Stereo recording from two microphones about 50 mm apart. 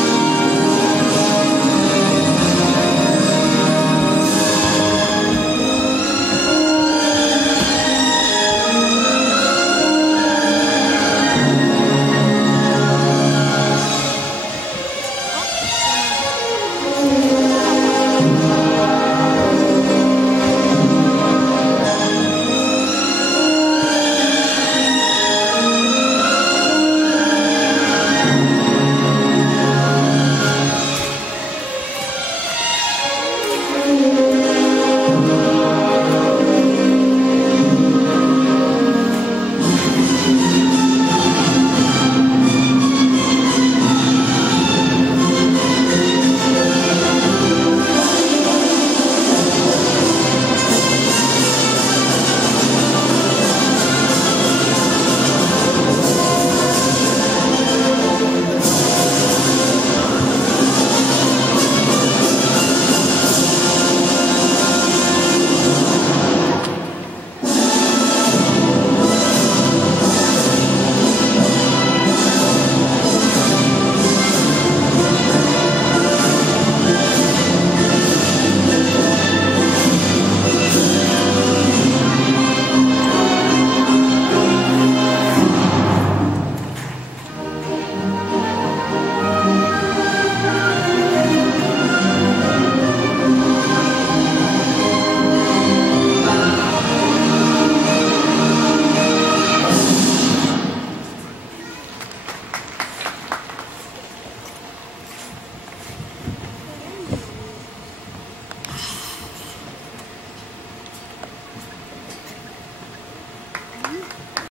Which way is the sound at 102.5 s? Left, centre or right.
Right.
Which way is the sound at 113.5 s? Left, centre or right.
Right.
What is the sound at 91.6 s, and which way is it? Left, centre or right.
Music, right.